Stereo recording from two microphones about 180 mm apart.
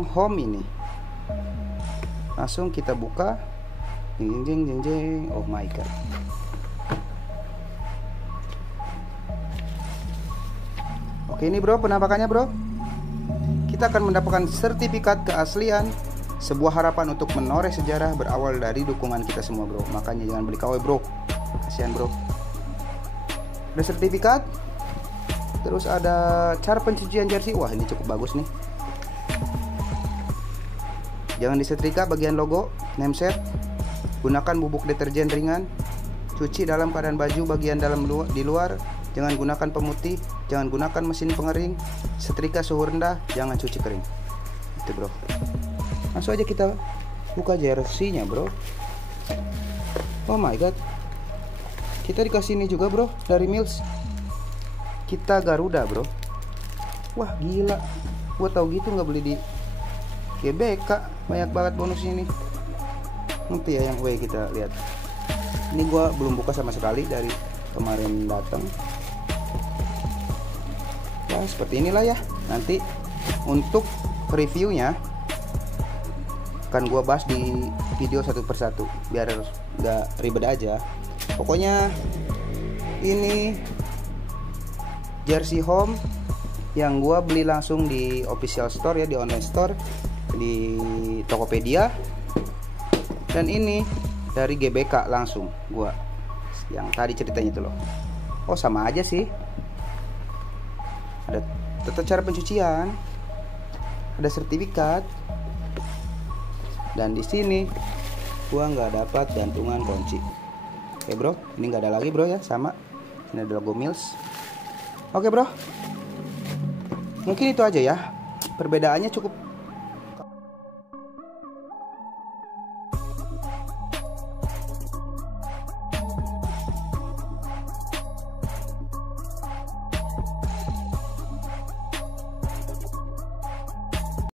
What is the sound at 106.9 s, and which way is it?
Speech, 20° left (ahead or behind).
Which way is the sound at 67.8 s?
35° right (ahead or behind).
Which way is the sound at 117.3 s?
Centre (ahead or behind).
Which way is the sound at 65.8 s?
15° right (ahead or behind).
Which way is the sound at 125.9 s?
Centre (ahead or behind).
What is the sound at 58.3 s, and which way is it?
Speech, 15° left (ahead or behind).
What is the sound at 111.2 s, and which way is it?
Speech, 40° right (ahead or behind).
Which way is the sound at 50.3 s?
35° left (ahead or behind).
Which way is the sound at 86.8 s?
15° left (ahead or behind).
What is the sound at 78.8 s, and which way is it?
Speech, centre (ahead or behind).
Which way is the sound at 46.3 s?
5° right (ahead or behind).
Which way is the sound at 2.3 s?
Centre (ahead or behind).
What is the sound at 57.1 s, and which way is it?
Speech, 15° right (ahead or behind).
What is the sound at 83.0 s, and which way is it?
Music, 15° right (ahead or behind).